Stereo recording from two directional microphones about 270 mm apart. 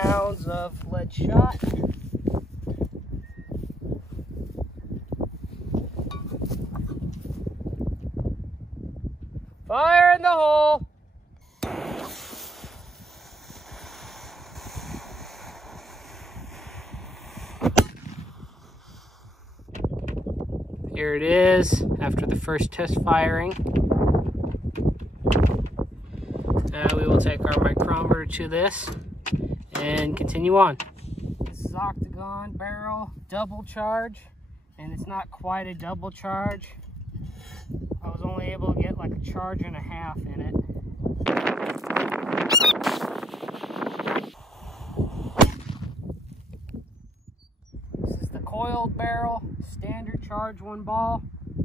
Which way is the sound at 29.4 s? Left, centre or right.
Centre.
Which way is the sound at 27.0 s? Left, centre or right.
Centre.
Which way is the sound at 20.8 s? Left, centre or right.
Centre.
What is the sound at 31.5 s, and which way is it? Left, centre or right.
Speech, centre.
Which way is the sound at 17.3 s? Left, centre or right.
Centre.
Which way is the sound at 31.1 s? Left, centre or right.
Left.